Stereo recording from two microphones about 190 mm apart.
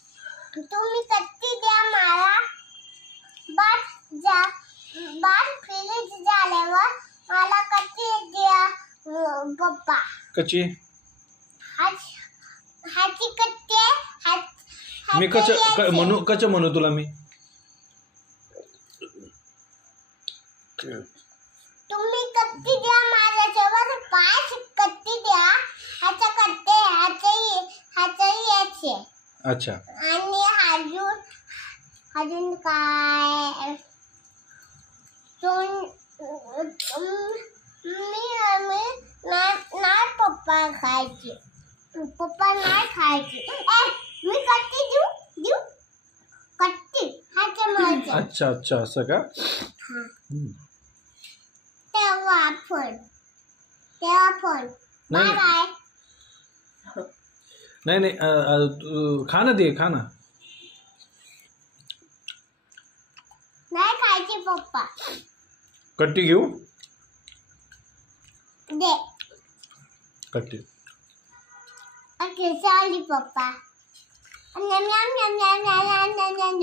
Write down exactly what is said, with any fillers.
तुम्ही कच्ची द्या मला बस जा बार फिनिश झाल्यावर मला कच्ची द्या पप्पा कच्ची हाच हाची कच्ची हाच मी कच्च म्हणू कच्च म्हणू तुला मी तुम्ही कच्ची द्या मला शेवट पाच कच्ची द्या हाचा कच्चे हाचे हाचे याचे अच्छा आणि अजून अजून काय सोन मी आम्ही ना ना पप्पा खायचे पप्पा नाही खायचे ए मी कच्ची देऊ देऊ कच्ची हाचे माझे अच्छा अच्छा असं का हां तेव्हा फोन तेव्हा फोन बाय बाय नहीं नहीं खाना दिए खाना नहीं खायची पप्पा कट्टी घेऊ दे कट्टी ओके सॉरी पप्पा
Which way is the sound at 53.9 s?
20° right (ahead or behind).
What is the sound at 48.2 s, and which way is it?
Speech, 65° right (ahead or behind).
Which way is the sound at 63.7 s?
20° right (ahead or behind).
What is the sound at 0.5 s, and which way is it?
Child singing, 25° right (ahead or behind).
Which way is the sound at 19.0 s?
50° right (ahead or behind).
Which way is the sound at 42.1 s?
20° right (ahead or behind).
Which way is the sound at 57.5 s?
65° right (ahead or behind).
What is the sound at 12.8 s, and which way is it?
A child's voice, 25° right (ahead or behind).